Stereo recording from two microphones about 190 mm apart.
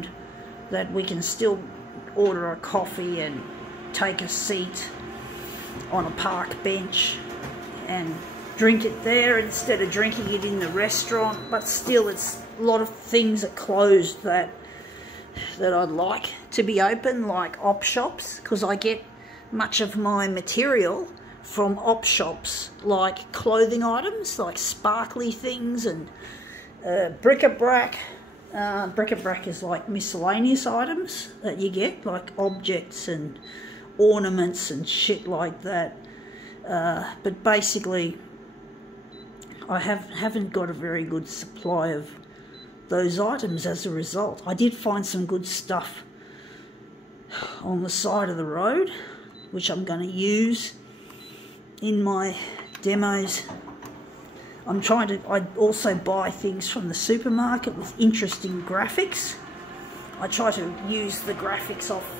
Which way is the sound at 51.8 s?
30° left (ahead or behind).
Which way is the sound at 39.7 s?
20° left (ahead or behind).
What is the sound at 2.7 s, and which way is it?
Speech, 20° left (ahead or behind).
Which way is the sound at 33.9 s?
30° left (ahead or behind).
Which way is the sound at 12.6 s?
20° left (ahead or behind).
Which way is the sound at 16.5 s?
5° left (ahead or behind).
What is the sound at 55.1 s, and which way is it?
Speech, 15° left (ahead or behind).